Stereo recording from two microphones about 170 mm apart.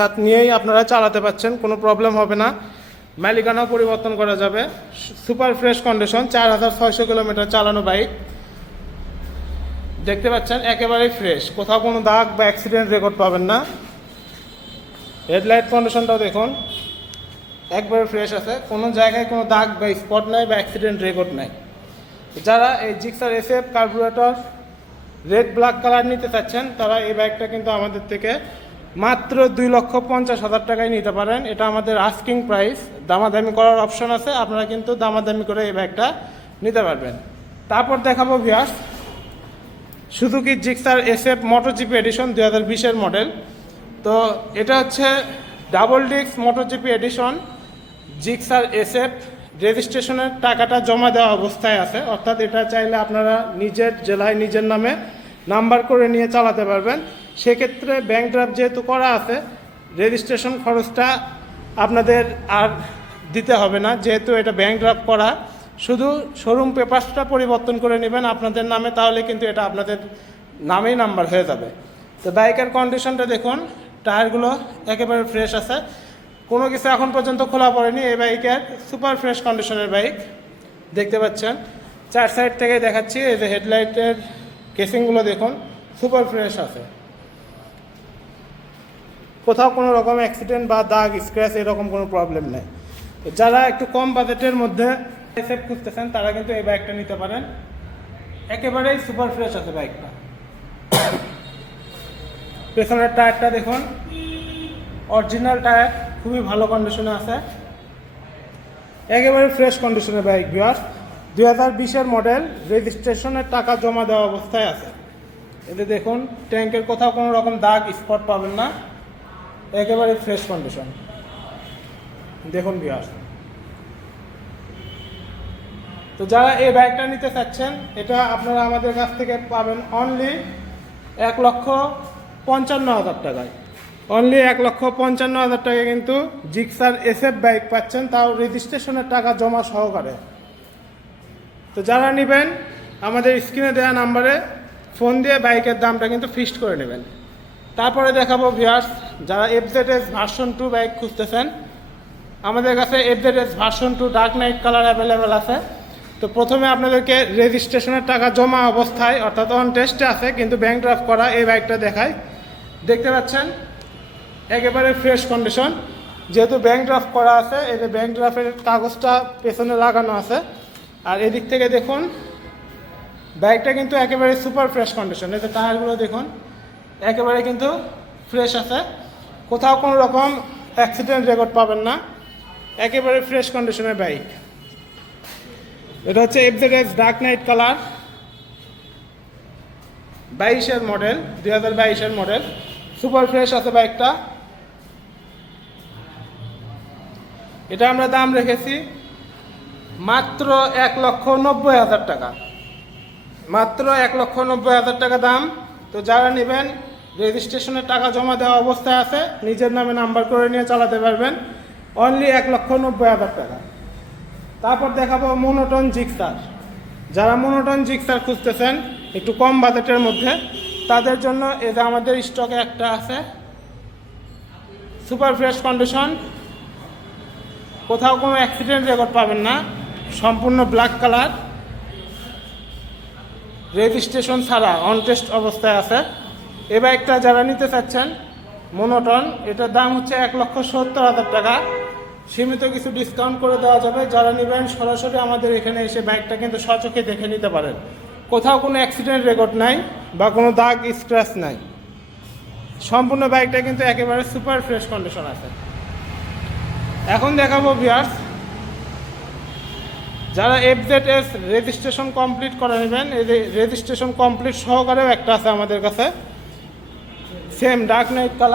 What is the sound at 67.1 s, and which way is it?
A man's voice, centre (ahead or behind).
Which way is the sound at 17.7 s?
Centre (ahead or behind).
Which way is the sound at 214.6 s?
20° right (ahead or behind).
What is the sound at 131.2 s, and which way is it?
A woman's voice, 5° left (ahead or behind).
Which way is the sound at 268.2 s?
15° right (ahead or behind).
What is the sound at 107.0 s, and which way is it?
A man's voice, 5° left (ahead or behind).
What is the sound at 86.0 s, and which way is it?
A man's voice, 20° right (ahead or behind).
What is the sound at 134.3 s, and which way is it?
Speech, centre (ahead or behind).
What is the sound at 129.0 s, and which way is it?
Speech, 15° left (ahead or behind).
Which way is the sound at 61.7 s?
10° left (ahead or behind).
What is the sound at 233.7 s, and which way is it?
A man's voice, centre (ahead or behind).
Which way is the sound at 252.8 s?
5° right (ahead or behind).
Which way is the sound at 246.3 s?
10° right (ahead or behind).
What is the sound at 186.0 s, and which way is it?
A man's voice, 70° left (ahead or behind).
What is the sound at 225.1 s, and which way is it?
A man's voice, centre (ahead or behind).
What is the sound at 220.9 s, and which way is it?
A man's voice, 15° left (ahead or behind).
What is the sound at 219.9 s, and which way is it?
A man's voice, 5° left (ahead or behind).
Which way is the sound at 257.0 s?
Centre (ahead or behind).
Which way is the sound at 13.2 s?
30° left (ahead or behind).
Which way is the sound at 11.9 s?
10° left (ahead or behind).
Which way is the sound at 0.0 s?
25° left (ahead or behind).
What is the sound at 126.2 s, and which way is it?
A woman's voice, centre (ahead or behind).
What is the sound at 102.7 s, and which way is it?
A woman's voice, 10° left (ahead or behind).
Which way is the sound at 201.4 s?
5° left (ahead or behind).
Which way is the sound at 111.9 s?
20° left (ahead or behind).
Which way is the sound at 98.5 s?
5° left (ahead or behind).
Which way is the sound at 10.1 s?
5° left (ahead or behind).